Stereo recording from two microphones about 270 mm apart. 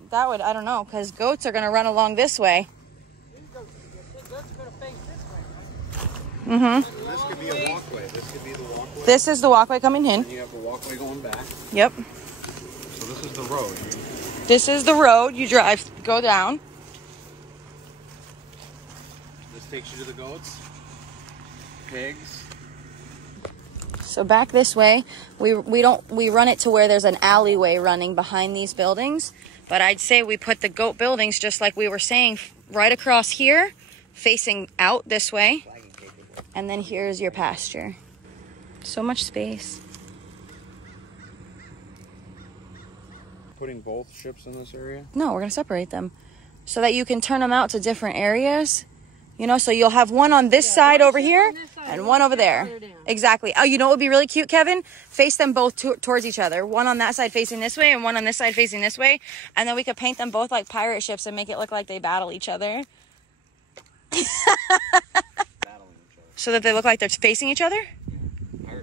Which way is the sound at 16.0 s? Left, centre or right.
Centre.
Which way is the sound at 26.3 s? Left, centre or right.
Right.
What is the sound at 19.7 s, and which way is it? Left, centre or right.
Speech, centre.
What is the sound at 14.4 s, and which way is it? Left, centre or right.
Speech, centre.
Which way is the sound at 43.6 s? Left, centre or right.
Left.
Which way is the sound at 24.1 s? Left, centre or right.
Right.